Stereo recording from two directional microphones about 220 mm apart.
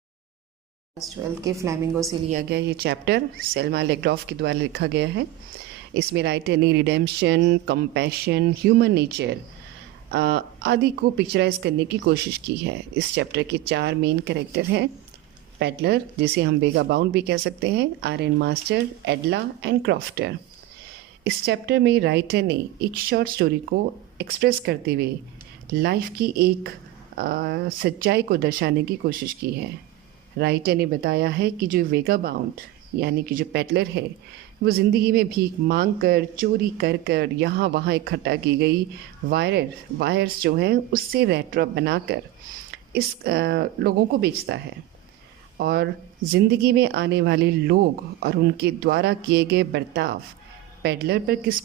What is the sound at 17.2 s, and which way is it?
Speech, 50° right (ahead or behind).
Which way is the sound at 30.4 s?
45° right (ahead or behind).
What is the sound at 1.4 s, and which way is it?
A woman's voice, 15° right (ahead or behind).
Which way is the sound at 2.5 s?
50° right (ahead or behind).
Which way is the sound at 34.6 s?
45° right (ahead or behind).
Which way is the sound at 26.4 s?
45° right (ahead or behind).